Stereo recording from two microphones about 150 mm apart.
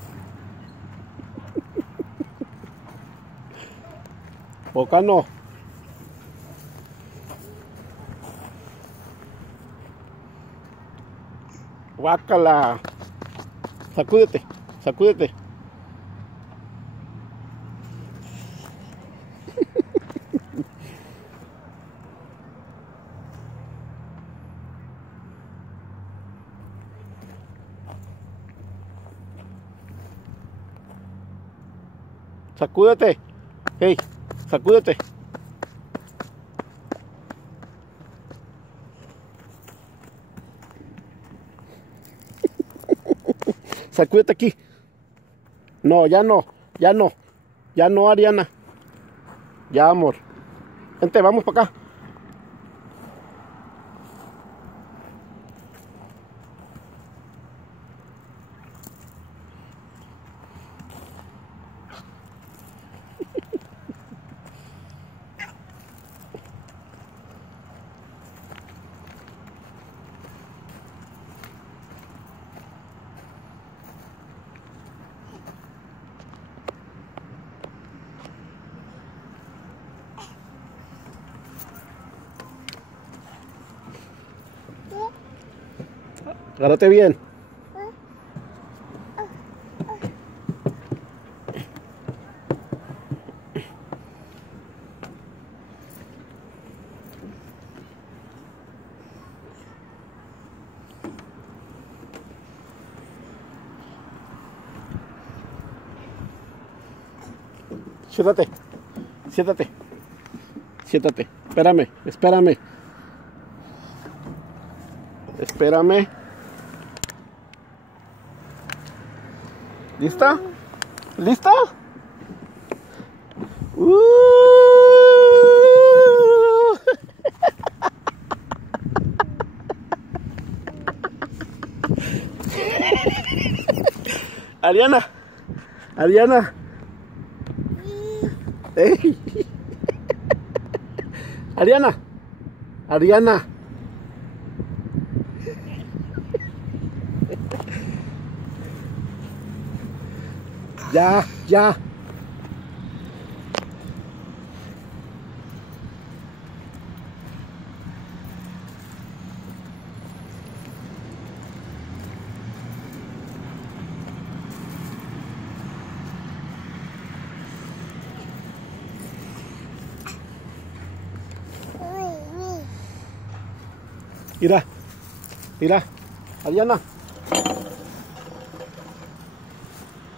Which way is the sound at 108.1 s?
25° right (ahead or behind).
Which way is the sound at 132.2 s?
45° right (ahead or behind).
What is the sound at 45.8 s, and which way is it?
Speech, 85° right.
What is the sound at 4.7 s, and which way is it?
Speech, 35° right (ahead or behind).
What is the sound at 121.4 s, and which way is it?
Speech, 5° left (ahead or behind).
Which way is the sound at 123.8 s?
5° right (ahead or behind).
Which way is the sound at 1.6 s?
40° right (ahead or behind).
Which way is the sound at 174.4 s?
90° right.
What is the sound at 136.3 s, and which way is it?
Speech, 20° right (ahead or behind).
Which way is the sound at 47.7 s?
75° right (ahead or behind).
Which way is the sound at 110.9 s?
75° right (ahead or behind).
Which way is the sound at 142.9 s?
30° right (ahead or behind).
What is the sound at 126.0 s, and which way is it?
Humming, 15° right (ahead or behind).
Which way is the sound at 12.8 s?
25° left (ahead or behind).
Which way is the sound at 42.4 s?
75° right (ahead or behind).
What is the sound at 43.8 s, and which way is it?
Speech, 85° right.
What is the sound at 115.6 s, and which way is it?
Speech, 25° right (ahead or behind).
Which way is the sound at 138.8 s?
30° right (ahead or behind).